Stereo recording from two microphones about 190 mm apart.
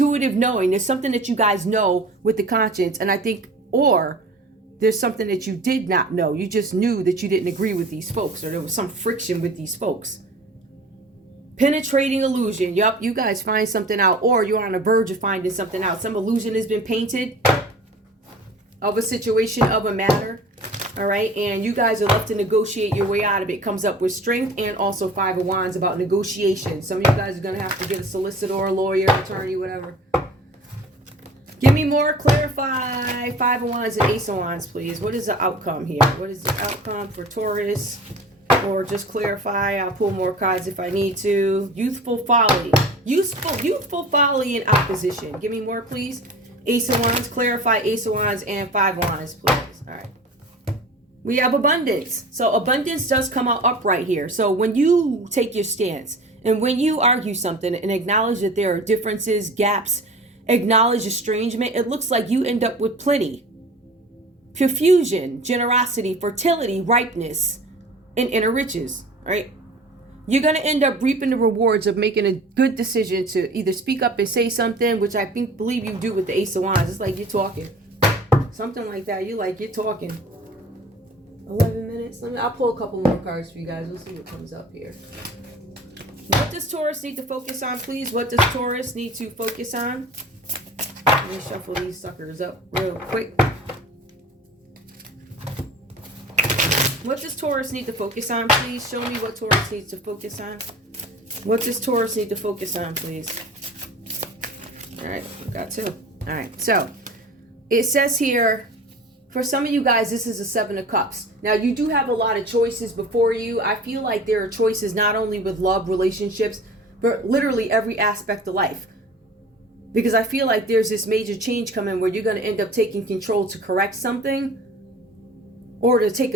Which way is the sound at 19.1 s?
50° right (ahead or behind).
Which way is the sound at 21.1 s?
40° right (ahead or behind).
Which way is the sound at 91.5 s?
40° right (ahead or behind).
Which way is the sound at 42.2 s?
40° right (ahead or behind).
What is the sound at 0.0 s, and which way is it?
Speech, 40° right (ahead or behind).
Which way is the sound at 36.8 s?
45° right (ahead or behind).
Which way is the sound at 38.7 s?
45° right (ahead or behind).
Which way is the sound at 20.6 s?
40° right (ahead or behind).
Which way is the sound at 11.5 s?
40° right (ahead or behind).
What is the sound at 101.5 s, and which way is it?
Speech, 40° right (ahead or behind).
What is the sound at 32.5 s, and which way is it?
Speech, 45° right (ahead or behind).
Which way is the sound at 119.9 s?
55° right (ahead or behind).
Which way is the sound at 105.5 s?
45° right (ahead or behind).